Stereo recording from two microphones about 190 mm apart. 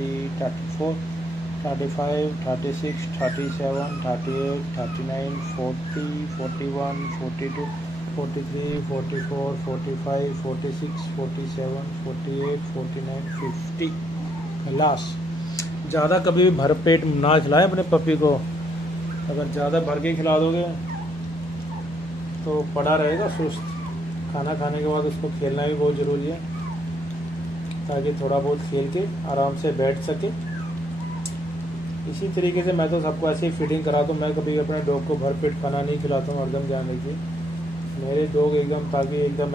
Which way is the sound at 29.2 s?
20° left (ahead or behind).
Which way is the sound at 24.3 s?
25° left (ahead or behind).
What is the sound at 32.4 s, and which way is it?
Speech, 20° left (ahead or behind).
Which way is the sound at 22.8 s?
15° left (ahead or behind).